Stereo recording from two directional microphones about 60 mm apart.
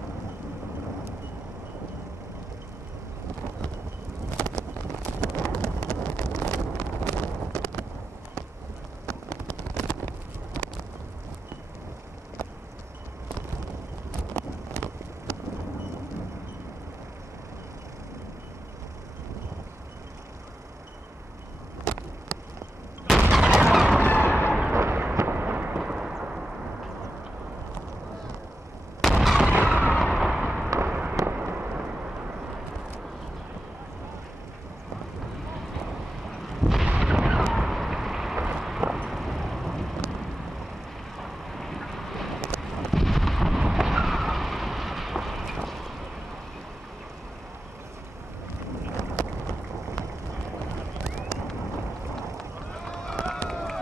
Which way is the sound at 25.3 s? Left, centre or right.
Right.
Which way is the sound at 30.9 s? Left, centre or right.
Right.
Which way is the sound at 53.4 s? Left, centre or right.
Centre.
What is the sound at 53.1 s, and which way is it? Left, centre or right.
Run, centre.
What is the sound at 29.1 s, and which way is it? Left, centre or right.
Artillery fire, centre.